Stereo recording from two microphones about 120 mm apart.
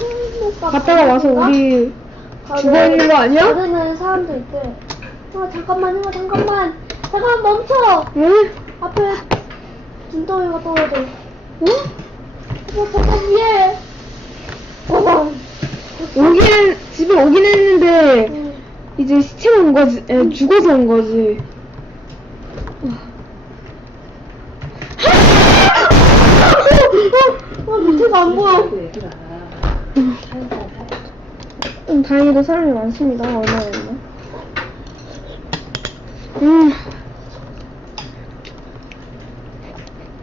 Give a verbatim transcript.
갔다가 와서 우리 죽어 있는 거 아니야? 모르는 사람도 있대. 아 잠깐만 형 잠깐만 잠깐 멈춰. 왜? 앞에 눈덩이가 떨어져. 응? 어 잠깐 위에. 어. 오긴 집에 오긴 했는데 응. 이제 시체가 온 거지. 에, 응. 죽어서 온 거지. 어, 밑에가 안 보여. 음, 다행히도 사람이 많습니다. 얼마나 있나? 음.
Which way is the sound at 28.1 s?
30° right (ahead or behind).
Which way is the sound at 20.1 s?
Centre (ahead or behind).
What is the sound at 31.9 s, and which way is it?
Speech, 10° right (ahead or behind).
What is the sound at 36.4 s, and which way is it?
Speech, 5° right (ahead or behind).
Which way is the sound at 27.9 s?
20° right (ahead or behind).